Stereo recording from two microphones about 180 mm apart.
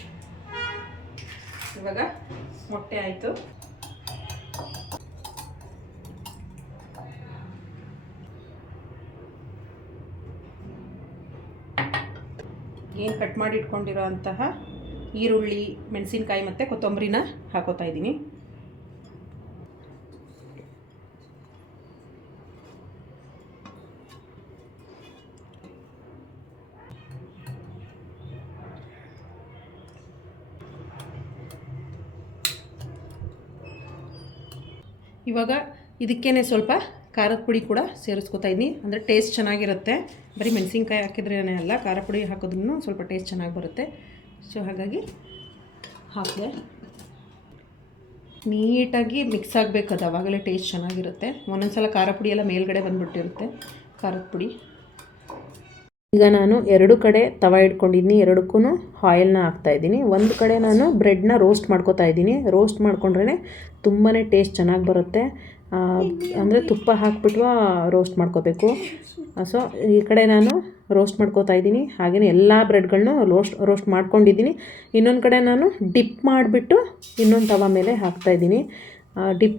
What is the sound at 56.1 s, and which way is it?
Speech, 15° left (ahead or behind).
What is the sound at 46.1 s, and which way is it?
Cutlery, 30° left (ahead or behind).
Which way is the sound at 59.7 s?
15° left (ahead or behind).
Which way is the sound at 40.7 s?
50° left (ahead or behind).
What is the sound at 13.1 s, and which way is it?
A woman's voice, 55° right (ahead or behind).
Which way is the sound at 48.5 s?
45° left (ahead or behind).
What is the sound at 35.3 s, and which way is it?
A woman's voice, 50° left (ahead or behind).